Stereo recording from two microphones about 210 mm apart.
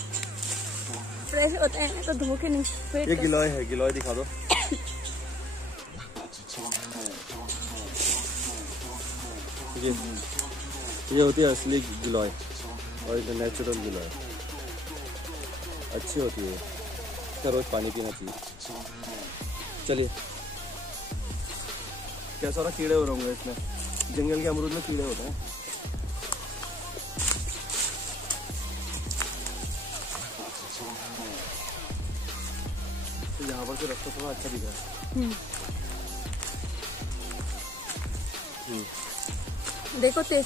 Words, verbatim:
Fresh होते हैं तो धो के नहीं। ये गिलोय है, गिलोय दिखा दो। ये ये होती है असली गिलोय और ये नेचुरल गिलोय, अच्छी होती है, इसका रोज पानी पीना चाहिए। चलिए, क्या सारा कीड़े हो रहे होंगे इसमें, जंगल के अमरूद में कीड़े होते हैं। तो यहाँ पर से रास्ता थोड़ा अच्छा दिख रहा है। हम्म। देखो तेज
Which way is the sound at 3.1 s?
15° left (ahead or behind).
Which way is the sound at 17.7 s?
25° right (ahead or behind).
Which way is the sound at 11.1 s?
20° right (ahead or behind).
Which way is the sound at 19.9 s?
25° right (ahead or behind).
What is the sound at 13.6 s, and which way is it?
Speech, 15° right (ahead or behind).